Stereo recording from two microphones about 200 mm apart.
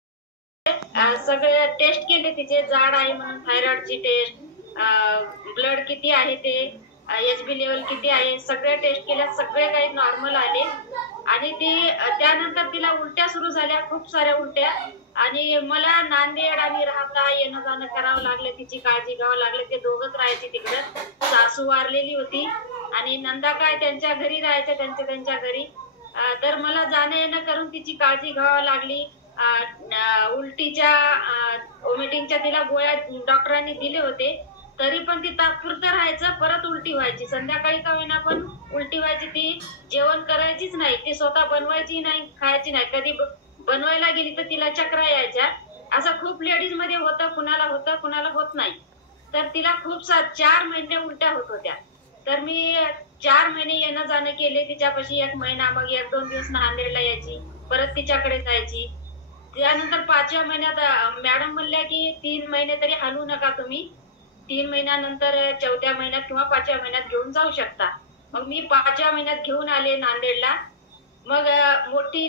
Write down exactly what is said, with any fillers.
सगळे टेस्ट केले तिचे, जाड आहे म्हणून थायरॉइडची टेस्ट, ब्लड किती आहे ते, एच बी लेवल किती आहे, सगळे टेस्ट केल्या, सगळे काही नॉर्मल आले. आणि ती त्यानंतर तिला उलट्या सुरू झाल्या, खूप साऱ्या उलट्या. आणि मला नांदेड आणि राहता येणं जाणं करावं लागलं, तिची काळजी घ्यावं लागलं. ते दोघंच राहायचे तिकडं, सासू वारलेली होती आणि नंदा काय त्यांच्या घरी राहायच्या, त्यांच्या त्यांच्या घरी. तर मला जाणं येणं करून तिची काळजी घ्यावं लागली. उलटीच्या वॉमिटिंगच्या तिला गोळ्या डॉक्टरांनी दिले होते, तरी पण ती तात्पुरतं राहायचं, परत उलटी व्हायची. संध्याकाळी का होईना पण उलटी व्हायची. ती जेवण करायचीच नाही, ती स्वतः बनवायची नाही, खायची नाही. कधी बनवायला गेली तर तिला चक्रा यायच्या. असं खूप लेडीज मध्ये होतं, कुणाला होतं कुणाला होत नाही. तर तिला खूप सा चार महिने उलट्या होत होत्या. तर मी चार महिने येणं जाणं केले तिच्यापाशी, एक महिना, मग एक दोन दिवस नांदेडला यायची, परत तिच्याकडे जायची. त्यानंतर पाचव्या महिन्यात मॅडम म्हणल्या की तीन महिने तरी हलवू नका तुम्ही, तीन महिन्यानंतर चौथ्या महिन्यात किंवा पाचव्या महिन्यात घेऊन जाऊ शकता. मग मी पाचव्या महिन्यात घेऊन आले नांदेडला. मग मोठी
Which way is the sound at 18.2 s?
60° left (ahead or behind).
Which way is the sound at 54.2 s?
60° left (ahead or behind).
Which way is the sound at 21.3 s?
60° left (ahead or behind).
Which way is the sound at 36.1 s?
60° left (ahead or behind).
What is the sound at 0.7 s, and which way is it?
A woman's voice, 60° left (ahead or behind).